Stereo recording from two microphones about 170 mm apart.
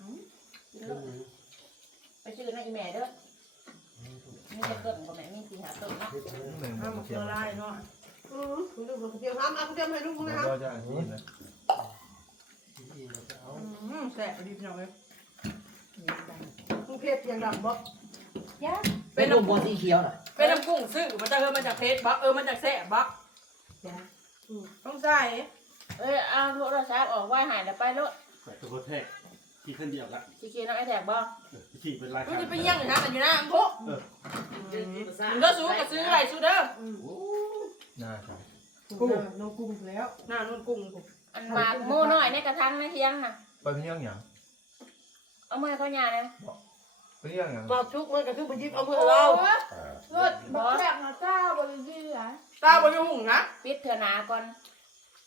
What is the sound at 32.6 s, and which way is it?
Speech, 10° right (ahead or behind).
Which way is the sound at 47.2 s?
10° left (ahead or behind).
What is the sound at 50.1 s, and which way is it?
A woman's voice, 30° right (ahead or behind).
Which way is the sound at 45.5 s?
25° right (ahead or behind).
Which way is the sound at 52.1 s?
10° right (ahead or behind).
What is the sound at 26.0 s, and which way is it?
Speech, 25° right (ahead or behind).